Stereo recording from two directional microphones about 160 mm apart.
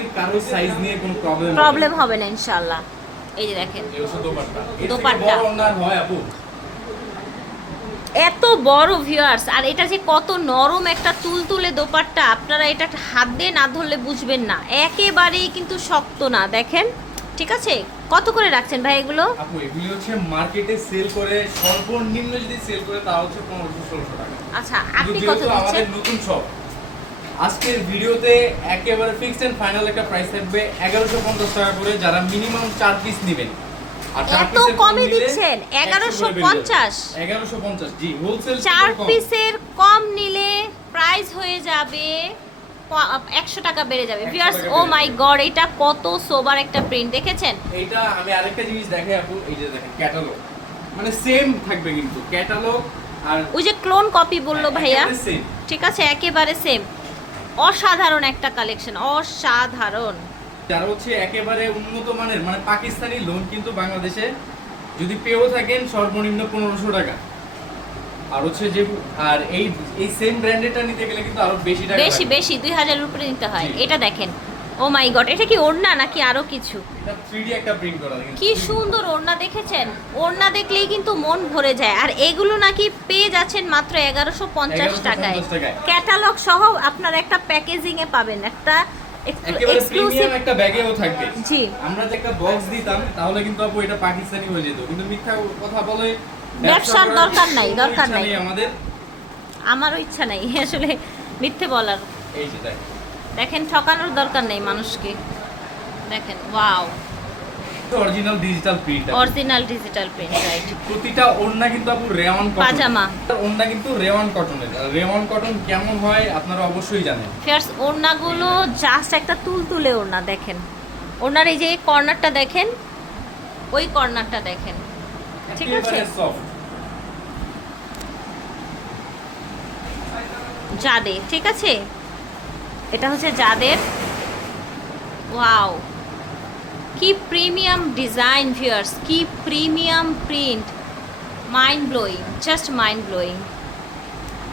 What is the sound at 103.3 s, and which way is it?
A woman's voice, 5° right (ahead or behind).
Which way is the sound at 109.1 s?
5° right (ahead or behind).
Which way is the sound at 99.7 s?
20° right (ahead or behind).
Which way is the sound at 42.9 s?
5° right (ahead or behind).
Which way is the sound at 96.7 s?
35° right (ahead or behind).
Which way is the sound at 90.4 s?
Centre (ahead or behind).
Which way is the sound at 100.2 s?
10° right (ahead or behind).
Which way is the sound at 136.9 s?
5° right (ahead or behind).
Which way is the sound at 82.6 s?
Centre (ahead or behind).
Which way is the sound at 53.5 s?
Centre (ahead or behind).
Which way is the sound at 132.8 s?
15° right (ahead or behind).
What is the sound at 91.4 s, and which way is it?
A woman's voice, 15° right (ahead or behind).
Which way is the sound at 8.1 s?
15° right (ahead or behind).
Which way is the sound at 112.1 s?
5° right (ahead or behind).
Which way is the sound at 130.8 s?
Centre (ahead or behind).